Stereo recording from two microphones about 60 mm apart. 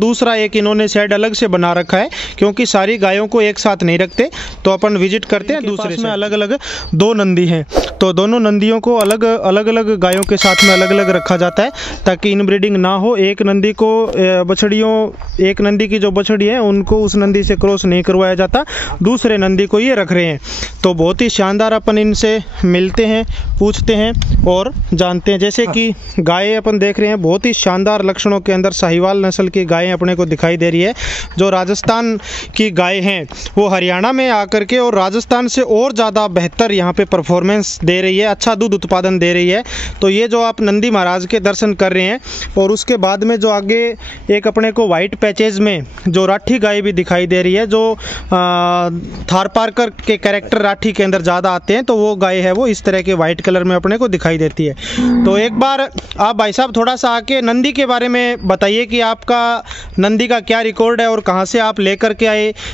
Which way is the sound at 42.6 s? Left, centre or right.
Left.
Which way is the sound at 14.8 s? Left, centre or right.
Left.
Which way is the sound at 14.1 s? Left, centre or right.
Left.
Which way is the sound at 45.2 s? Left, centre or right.
Centre.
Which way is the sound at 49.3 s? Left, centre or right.
Centre.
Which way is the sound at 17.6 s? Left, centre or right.
Left.